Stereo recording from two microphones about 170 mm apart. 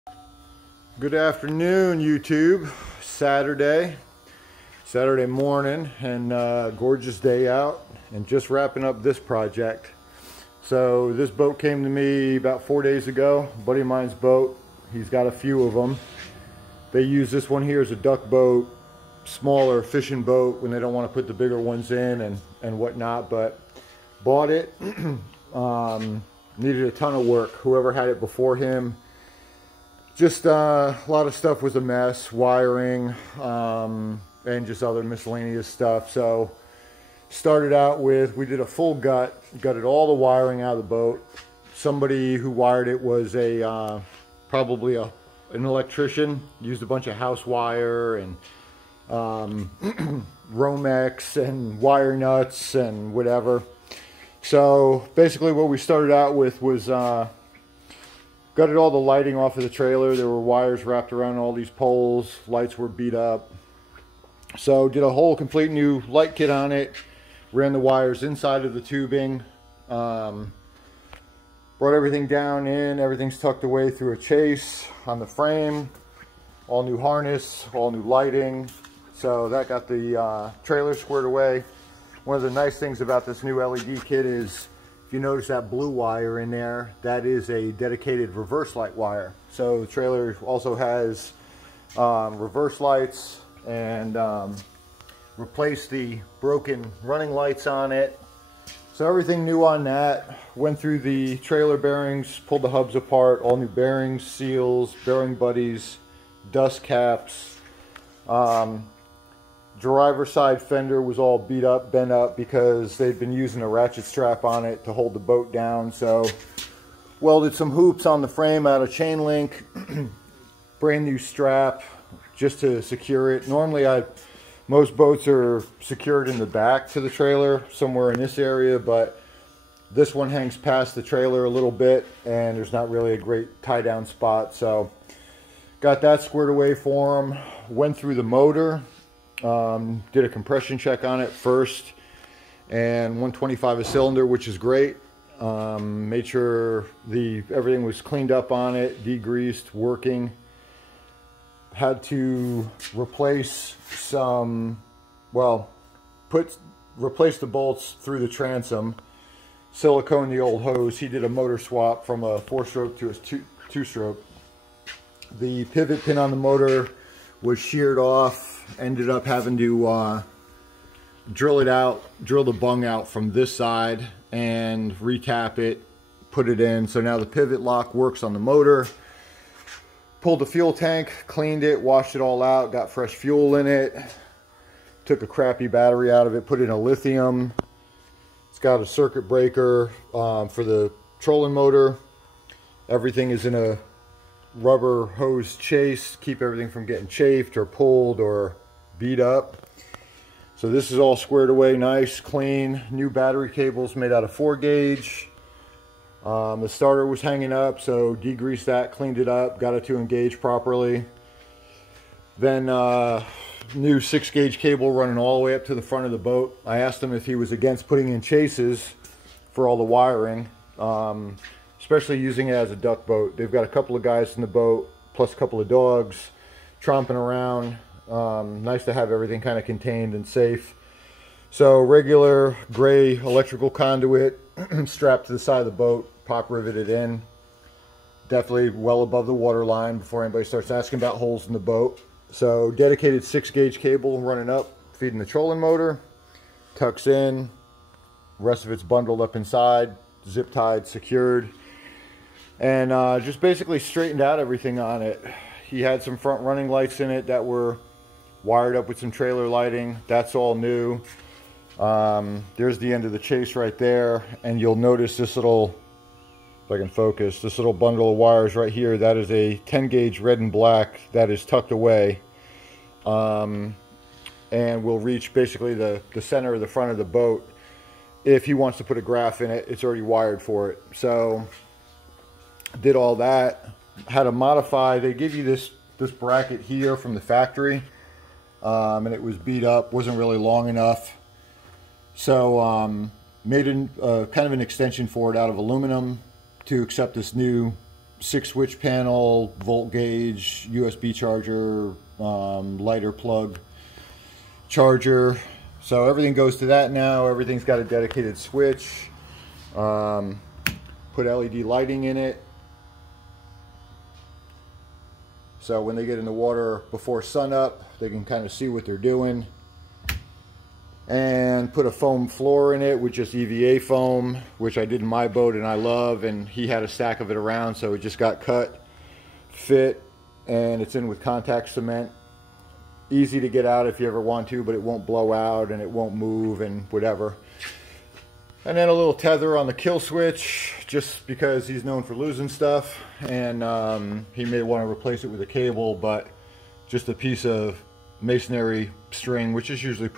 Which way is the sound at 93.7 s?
25° left (ahead or behind).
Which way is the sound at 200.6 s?
Centre (ahead or behind).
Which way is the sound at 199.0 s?
Centre (ahead or behind).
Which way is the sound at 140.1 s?
10° right (ahead or behind).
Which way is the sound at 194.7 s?
15° left (ahead or behind).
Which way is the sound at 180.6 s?
20° left (ahead or behind).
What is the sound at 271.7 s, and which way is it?
Speech, 5° left (ahead or behind).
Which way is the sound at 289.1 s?
35° right (ahead or behind).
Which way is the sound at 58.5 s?
5° right (ahead or behind).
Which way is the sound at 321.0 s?
20° right (ahead or behind).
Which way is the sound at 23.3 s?
15° left (ahead or behind).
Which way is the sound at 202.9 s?
10° right (ahead or behind).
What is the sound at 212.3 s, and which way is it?
Speech, 10° right (ahead or behind).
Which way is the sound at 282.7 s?
10° left (ahead or behind).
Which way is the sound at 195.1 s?
10° right (ahead or behind).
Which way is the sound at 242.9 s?
35° left (ahead or behind).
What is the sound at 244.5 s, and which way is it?
Speech, 25° left (ahead or behind).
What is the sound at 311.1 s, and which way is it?
Speech, 45° right (ahead or behind).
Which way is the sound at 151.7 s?
10° left (ahead or behind).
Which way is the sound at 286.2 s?
25° right (ahead or behind).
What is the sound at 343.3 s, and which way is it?
Speech, 10° left (ahead or behind).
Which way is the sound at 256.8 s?
Centre (ahead or behind).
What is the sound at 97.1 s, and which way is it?
Speech, 20° left (ahead or behind).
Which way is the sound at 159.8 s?
Centre (ahead or behind).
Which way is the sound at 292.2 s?
35° right (ahead or behind).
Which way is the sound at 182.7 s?
Centre (ahead or behind).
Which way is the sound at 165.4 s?
15° left (ahead or behind).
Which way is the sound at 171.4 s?
10° left (ahead or behind).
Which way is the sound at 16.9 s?
10° right (ahead or behind).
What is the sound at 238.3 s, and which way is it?
Speech, 20° left (ahead or behind).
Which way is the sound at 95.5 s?
15° left (ahead or behind).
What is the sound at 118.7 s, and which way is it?
Speech, 25° left (ahead or behind).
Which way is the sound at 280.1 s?
10° left (ahead or behind).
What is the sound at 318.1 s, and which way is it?
Speech, 30° right (ahead or behind).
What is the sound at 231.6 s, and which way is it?
Speech, 10° left (ahead or behind).